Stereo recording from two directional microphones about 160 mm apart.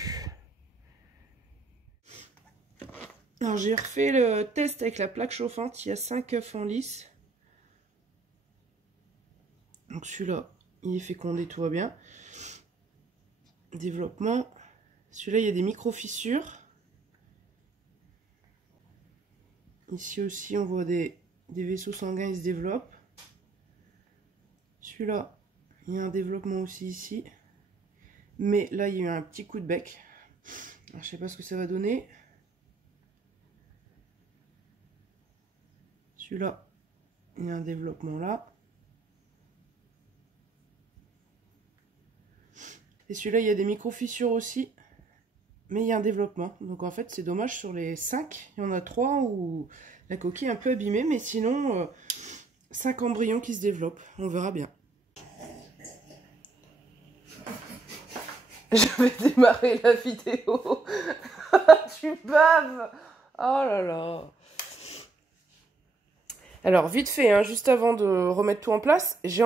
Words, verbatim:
Alors j'ai refait le test avec la plaque chauffante, il y a cinq œufs en lice. Donc celui-là, il est fécondé, tout va bien. Développement. Celui-là, il y a des micro-fissures. Ici aussi, on voit des, des vaisseaux sanguins, ils se développent. Celui-là, il y a un développement aussi ici. Mais là, il y a eu un petit coup de bec. Alors, je sais pas ce que ça va donner. Celui-là, il y a un développement là. Et celui-là, il y a des micro-fissures aussi. Mais il y a un développement. Donc en fait, c'est dommage, sur les cinq, il y en a trois où la coquille est un peu abîmée. Mais sinon, euh, cinq embryons qui se développent. On verra bien. Je vais démarrer la vidéo. Tu baves. Oh là là. Alors, vite fait, hein, juste avant de remettre tout en place, j'ai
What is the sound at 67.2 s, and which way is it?
Speech, 5° right (ahead or behind).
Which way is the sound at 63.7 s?
20° left (ahead or behind).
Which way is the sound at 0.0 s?
25° right (ahead or behind).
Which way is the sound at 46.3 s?
55° right (ahead or behind).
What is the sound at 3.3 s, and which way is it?
Speech, 50° right (ahead or behind).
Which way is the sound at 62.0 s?
Centre (ahead or behind).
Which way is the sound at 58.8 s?
5° left (ahead or behind).